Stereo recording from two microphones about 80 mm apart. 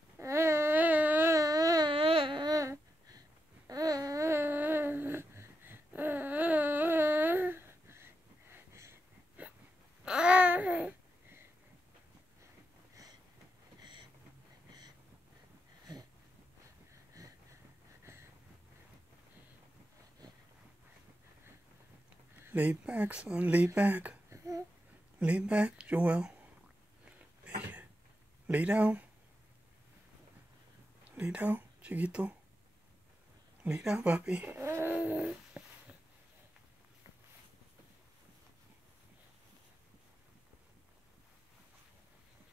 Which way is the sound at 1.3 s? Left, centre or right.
Right.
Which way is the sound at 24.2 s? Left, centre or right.
Right.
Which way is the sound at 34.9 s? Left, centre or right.
Centre.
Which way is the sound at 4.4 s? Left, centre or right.
Right.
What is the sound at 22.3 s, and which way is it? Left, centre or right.
Speech, right.